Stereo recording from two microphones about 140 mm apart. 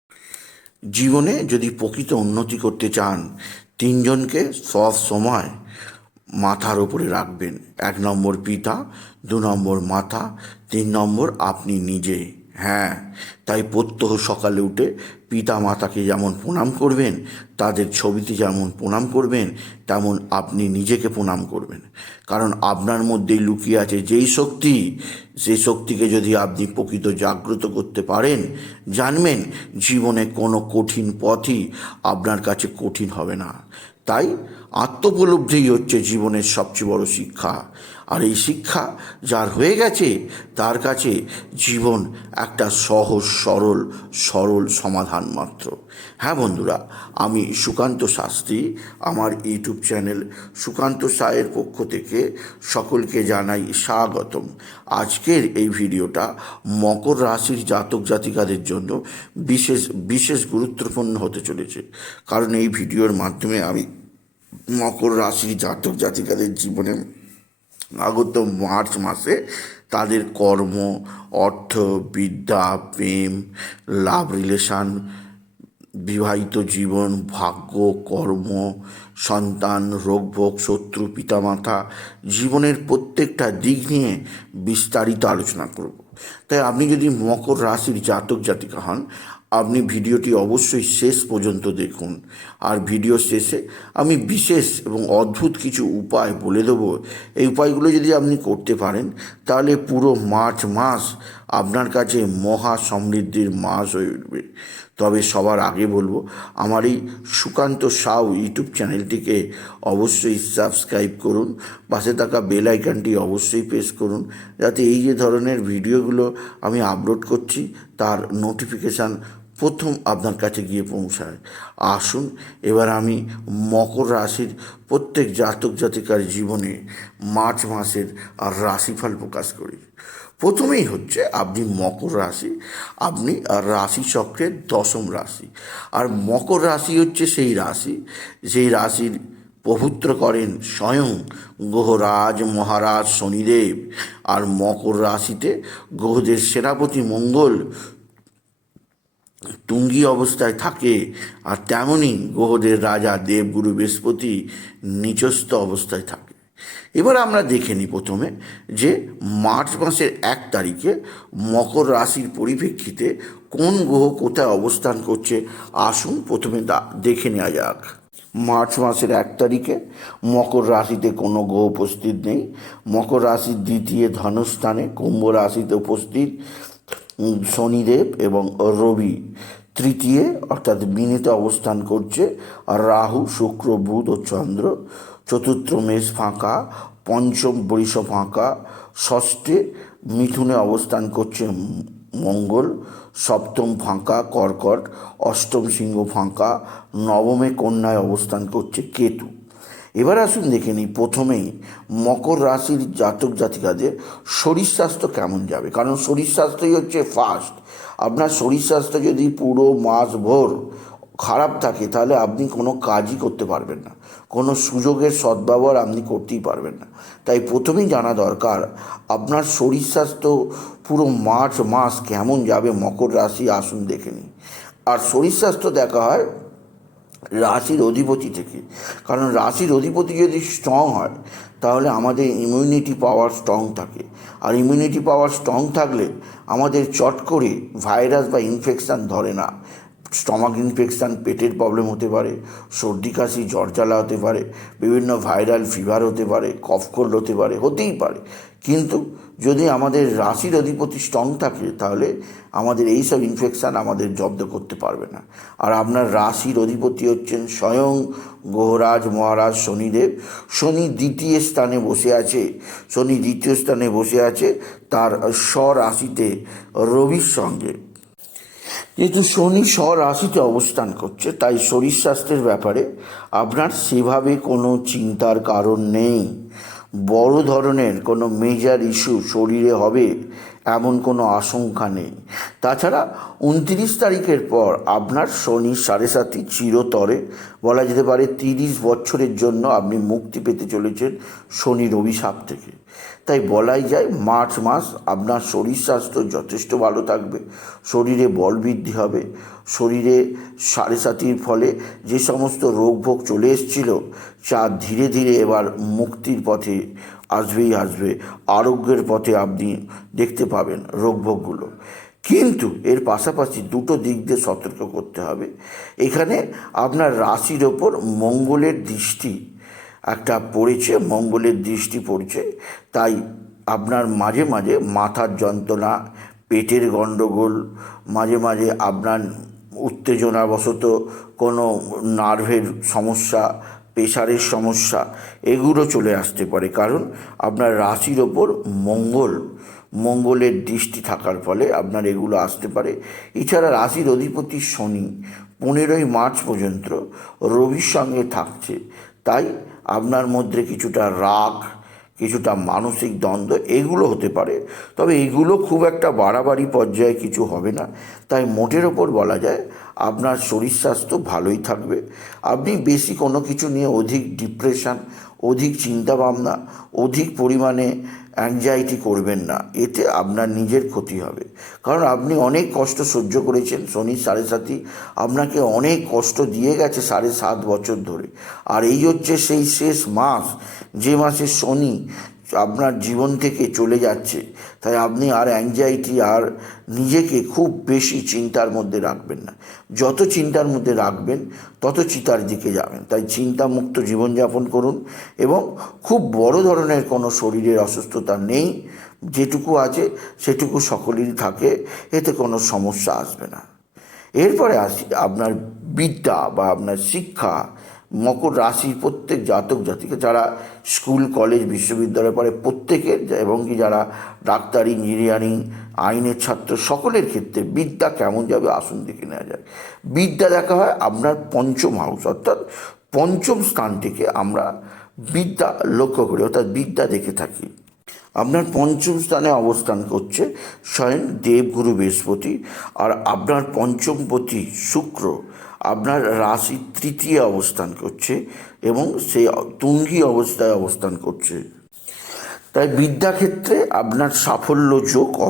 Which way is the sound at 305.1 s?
30° right (ahead or behind).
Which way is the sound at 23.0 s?
20° right (ahead or behind).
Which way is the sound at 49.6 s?
5° left (ahead or behind).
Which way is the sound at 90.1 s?
20° right (ahead or behind).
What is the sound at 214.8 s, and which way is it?
A man's voice, 5° right (ahead or behind).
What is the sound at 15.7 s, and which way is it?
A man's voice, 10° right (ahead or behind).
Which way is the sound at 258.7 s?
5° left (ahead or behind).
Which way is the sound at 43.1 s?
25° right (ahead or behind).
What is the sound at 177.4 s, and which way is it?
Speech, centre (ahead or behind).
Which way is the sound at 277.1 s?
Centre (ahead or behind).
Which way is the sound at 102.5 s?
10° right (ahead or behind).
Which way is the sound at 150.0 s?
5° right (ahead or behind).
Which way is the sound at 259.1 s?
5° right (ahead or behind).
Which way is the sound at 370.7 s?
Centre (ahead or behind).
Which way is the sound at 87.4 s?
20° right (ahead or behind).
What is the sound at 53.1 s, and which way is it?
Speech, 10° left (ahead or behind).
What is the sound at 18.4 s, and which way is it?
A man's voice, 25° right (ahead or behind).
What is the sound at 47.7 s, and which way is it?
Speech, 10° right (ahead or behind).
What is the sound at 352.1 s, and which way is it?
A man's voice, 10° right (ahead or behind).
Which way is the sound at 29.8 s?
10° right (ahead or behind).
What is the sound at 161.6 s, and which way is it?
A man's voice, centre (ahead or behind).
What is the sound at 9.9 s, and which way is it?
A man's voice, 5° right (ahead or behind).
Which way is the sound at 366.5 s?
Centre (ahead or behind).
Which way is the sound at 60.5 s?
20° right (ahead or behind).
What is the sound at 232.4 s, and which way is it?
A man's voice, 10° right (ahead or behind).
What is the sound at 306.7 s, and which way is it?
Speech, 50° left (ahead or behind).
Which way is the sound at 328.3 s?
15° right (ahead or behind).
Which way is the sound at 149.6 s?
15° right (ahead or behind).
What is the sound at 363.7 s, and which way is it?
A man's voice, 5° right (ahead or behind).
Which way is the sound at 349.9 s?
10° right (ahead or behind).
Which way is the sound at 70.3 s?
5° right (ahead or behind).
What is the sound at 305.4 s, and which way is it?
Speech, 10° right (ahead or behind).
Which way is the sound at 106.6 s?
20° right (ahead or behind).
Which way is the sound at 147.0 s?
20° right (ahead or behind).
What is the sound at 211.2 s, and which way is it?
A man's voice, centre (ahead or behind).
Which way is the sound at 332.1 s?
10° right (ahead or behind).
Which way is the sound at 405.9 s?
Centre (ahead or behind).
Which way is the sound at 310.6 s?
10° right (ahead or behind).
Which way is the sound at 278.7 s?
35° right (ahead or behind).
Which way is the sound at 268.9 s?
30° right (ahead or behind).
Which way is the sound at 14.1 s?
20° right (ahead or behind).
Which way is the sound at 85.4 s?
20° right (ahead or behind).